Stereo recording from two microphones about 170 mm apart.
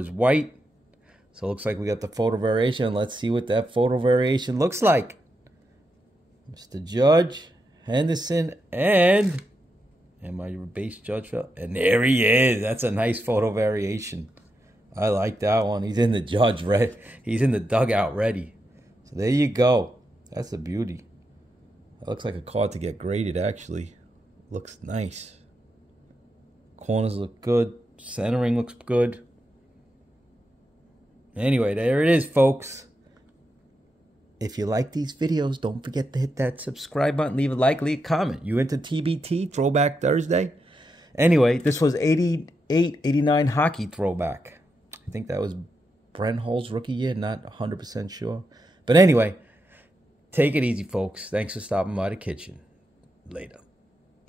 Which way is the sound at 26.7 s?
40° right (ahead or behind).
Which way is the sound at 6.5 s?
20° right (ahead or behind).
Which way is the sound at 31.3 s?
10° right (ahead or behind).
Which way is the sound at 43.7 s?
5° right (ahead or behind).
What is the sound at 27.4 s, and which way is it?
Speech, 20° right (ahead or behind).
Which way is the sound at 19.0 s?
20° right (ahead or behind).